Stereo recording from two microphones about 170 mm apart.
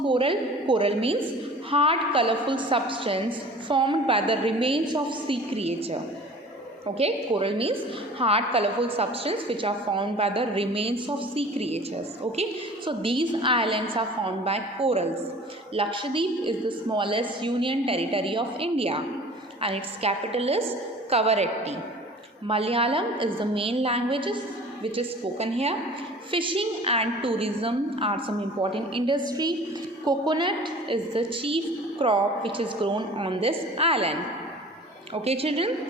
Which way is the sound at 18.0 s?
30° right (ahead or behind).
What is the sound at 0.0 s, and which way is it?
A woman's voice, 30° right (ahead or behind).